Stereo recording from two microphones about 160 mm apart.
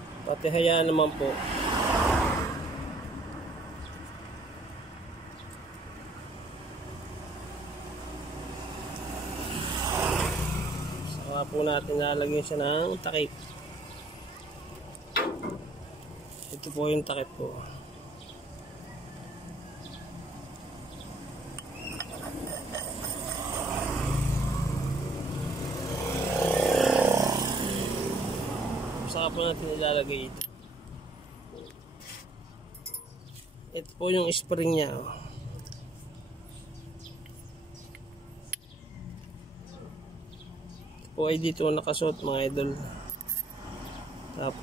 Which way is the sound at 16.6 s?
35° left (ahead or behind).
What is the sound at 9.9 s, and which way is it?
Vehicle, 5° right (ahead or behind).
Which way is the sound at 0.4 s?
35° left (ahead or behind).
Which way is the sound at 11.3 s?
30° left (ahead or behind).